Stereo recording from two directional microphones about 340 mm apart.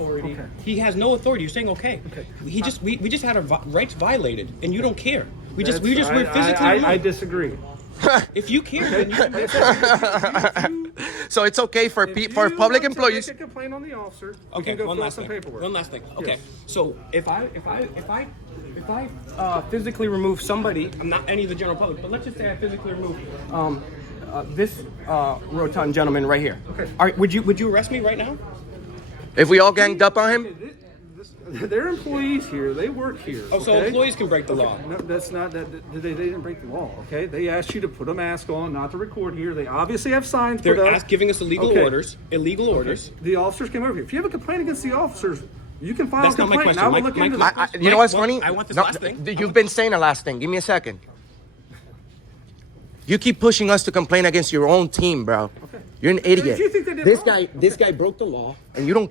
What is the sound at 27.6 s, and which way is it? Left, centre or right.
Speech, left.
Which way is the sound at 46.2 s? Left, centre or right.
Centre.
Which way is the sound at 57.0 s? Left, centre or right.
Centre.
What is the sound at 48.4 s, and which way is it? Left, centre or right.
Speech, left.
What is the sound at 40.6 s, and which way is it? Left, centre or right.
Speech, centre.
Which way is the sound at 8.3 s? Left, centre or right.
Left.